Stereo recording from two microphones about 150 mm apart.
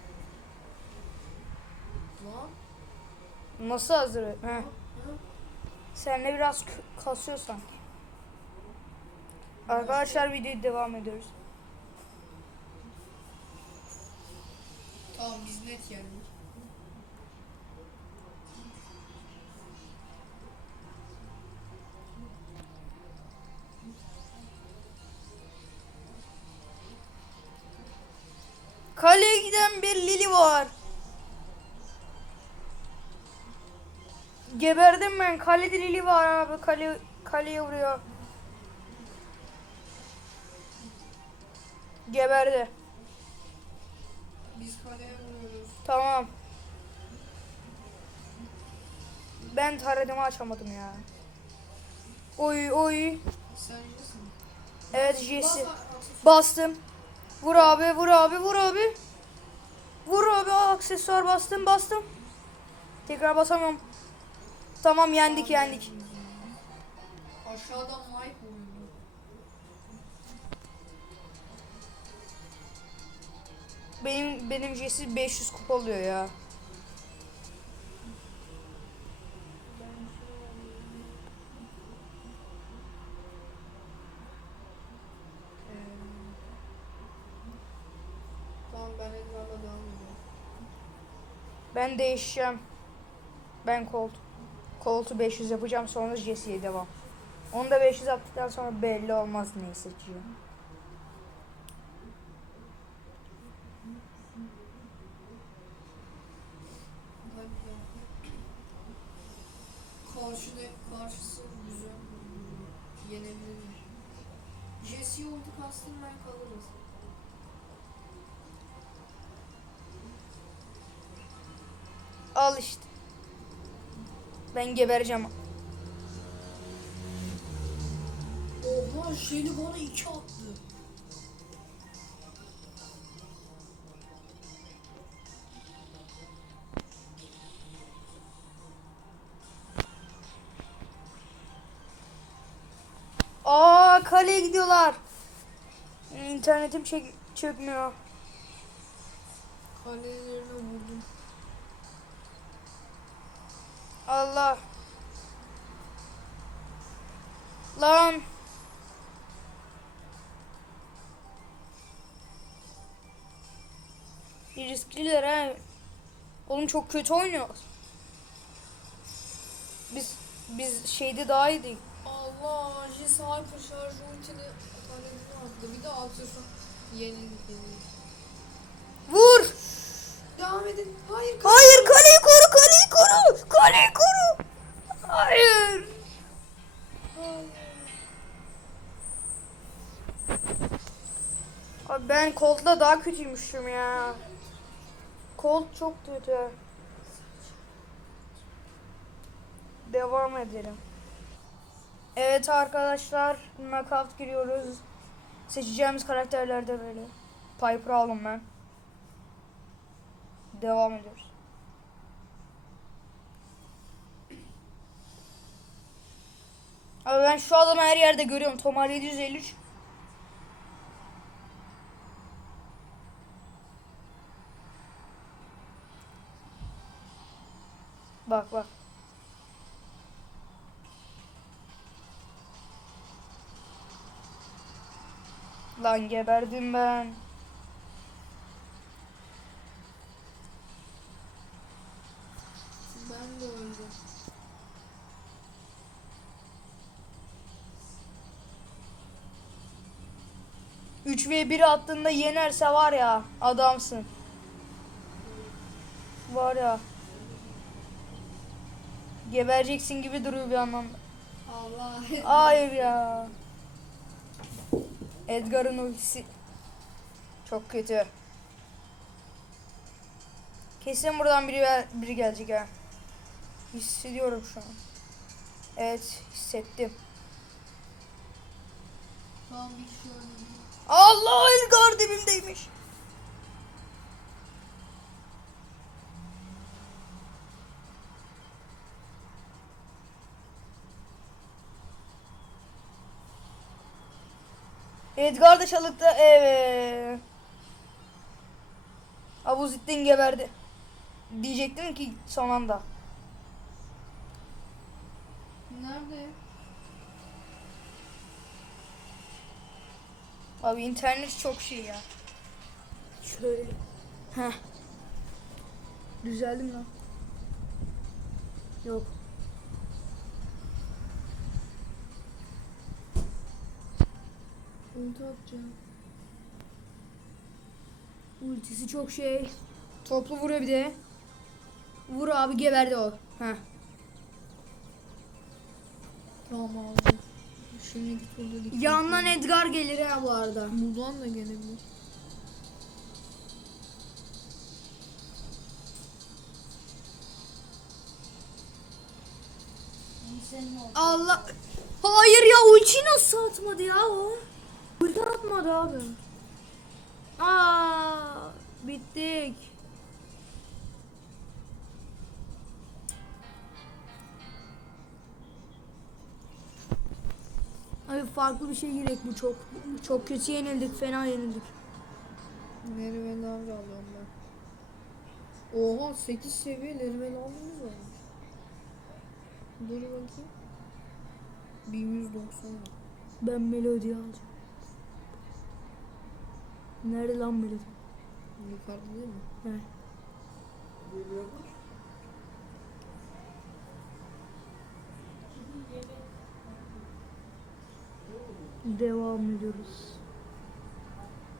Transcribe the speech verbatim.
Nasıl hazır? He. Sen de biraz kasıyor sanki. Arkadaşlar videoyu devam ediyoruz. Tamam biz net yani. Kaleye giden bir Lili var. Geberdim ben. Kalede Lili var abi. Kale, kaleye vuruyor. Geberdi. Biz kaleye vuruyoruz. Tamam. Ben taradımı açamadım ya. Oy oy. Sen iyisin. Evet Jesse. Bastım. Vur abi, vur abi, vur abi. Vur abi, aksesuar bastım, bastım. Tekrar basamam. Tamam yendik, yendik. Aşağıdan like vuruyor. Benim benim Jesse beş yüz kupa oluyor ya. Ben değişeceğim. Ben Colt. Colt'u beş yüz yapacağım, sonra Jesse'ye devam. Onu da beş yüz yaptıktan sonra belli olmaz neyi seçeceğim. Karşıda, karşısı güzel. Yenebilir. Jesse'ye oldu kastım, ben kalırız. Al işte. Ben gebereceğim. Oha Shelly bana iki attı. Aa kaleye gidiyorlar. İnternetim çek çökmüyor. Kalelerine vurdum. Allah. Lan. Riskliler ha. Oğlum çok kötü oynuyor. Biz biz şeyde daha iyiydik. Allah, Jesse hyper şarj ultini talebini attı. Bir de atıyorsun. Yenildik. Vur. Devam edin. Hayır. Kale. Hayır, kaleyi koru, kaleyi koru. Kaleyi koru. Hayır. Hayır. Abi ben Colt'la daha kötüymüşüm ya. Colt çok kötü. Devam edelim. Evet arkadaşlar, knockout giriyoruz. Seçeceğimiz karakterler de böyle. Piper aldım ben. Devam ediyoruz. Abi ben şu adamı her yerde görüyorum. Tomar yedi yüz elli üç. Bak bak. Lan geberdim ben. Ben de öldüm. üç ve bir attığında yenerse var ya, adamsın. Var ya. Gebereceksin gibi duruyor bir anlamda. Allah. Hayır ya. Edgar'ın ultisi çok kötü. Kesin buradan biri biri gelecek ha. Hissediyorum şu an. Evet, hissettim. Tamam, bir şey olmadı. Allah, Edgar dibimdeymiş. Edgar da çalıkta, evet. Abuzettin geberdi. Diyecektim ki son anda. Nerede? Abi internet çok şey ya. Şöyle. Heh. Düzeldim lan. Yok. Ulti atacağım. Ultisi çok şey. Toplu vuruyor bir de. Vur abi, geberdi o. Heh. Tamam abi. Şimdi git orada git. Yandan Edgar gelir ha bu arada. Buradan da gelebilir. Allah. Hayır ya, ultiyi nasıl atmadı ya o? Ulti atmadı abi. Aa, bittik. Abi farklı bir şey gerek, bu çok çok kötü yenildik, fena yenildik. Lervel abi alıyorum ben. Oha, sekiz seviye Lervel abimiz olmuş. Dur bakayım. bin yüz doksan. Ben Melody alacağım. Nerede lan Melody? Yukarıda değil mi? He. Devam ediyoruz.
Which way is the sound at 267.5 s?
Centre (ahead or behind).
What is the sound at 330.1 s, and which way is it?
A woman's voice, centre (ahead or behind).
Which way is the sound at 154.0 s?
5° left (ahead or behind).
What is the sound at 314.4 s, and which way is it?
A woman's voice, 5° right (ahead or behind).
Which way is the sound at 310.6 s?
Centre (ahead or behind).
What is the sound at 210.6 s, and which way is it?
Speech, 10° left (ahead or behind).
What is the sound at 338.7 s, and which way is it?
Speech, 15° left (ahead or behind).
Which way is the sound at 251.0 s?
5° left (ahead or behind).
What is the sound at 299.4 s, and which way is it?
A woman's voice, 5° left (ahead or behind).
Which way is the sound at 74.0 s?
10° left (ahead or behind).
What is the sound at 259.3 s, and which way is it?
A woman's voice, 5° left (ahead or behind).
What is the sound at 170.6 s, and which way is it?
A woman's voice, 10° left (ahead or behind).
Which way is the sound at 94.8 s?
5° left (ahead or behind).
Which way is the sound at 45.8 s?
10° left (ahead or behind).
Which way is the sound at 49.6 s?
5° left (ahead or behind).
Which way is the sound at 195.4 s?
20° left (ahead or behind).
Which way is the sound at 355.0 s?
Centre (ahead or behind).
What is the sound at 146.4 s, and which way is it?
A woman's voice, 5° left (ahead or behind).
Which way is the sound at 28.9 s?
5° left (ahead or behind).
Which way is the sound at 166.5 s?
10° left (ahead or behind).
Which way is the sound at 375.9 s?
75° left (ahead or behind).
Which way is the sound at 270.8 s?
Centre (ahead or behind).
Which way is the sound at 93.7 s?
5° left (ahead or behind).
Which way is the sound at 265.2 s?
10° left (ahead or behind).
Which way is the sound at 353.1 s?
15° left (ahead or behind).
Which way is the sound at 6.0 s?
20° left (ahead or behind).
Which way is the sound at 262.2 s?
5° left (ahead or behind).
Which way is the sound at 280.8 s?
Centre (ahead or behind).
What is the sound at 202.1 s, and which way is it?
A woman's voice, 5° left (ahead or behind).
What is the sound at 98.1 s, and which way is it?
A woman's voice, 20° left (ahead or behind).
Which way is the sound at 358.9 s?
15° left (ahead or behind).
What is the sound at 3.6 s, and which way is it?
A woman's voice, 10° left (ahead or behind).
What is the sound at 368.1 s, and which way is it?
A woman's voice, centre (ahead or behind).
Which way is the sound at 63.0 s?
10° left (ahead or behind).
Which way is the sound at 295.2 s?
5° left (ahead or behind).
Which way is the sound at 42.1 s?
Centre (ahead or behind).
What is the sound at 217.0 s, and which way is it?
Speech, 10° left (ahead or behind).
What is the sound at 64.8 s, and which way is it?
Speech, 15° left (ahead or behind).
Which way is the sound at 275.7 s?
Centre (ahead or behind).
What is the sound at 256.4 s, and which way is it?
Speech, 10° left (ahead or behind).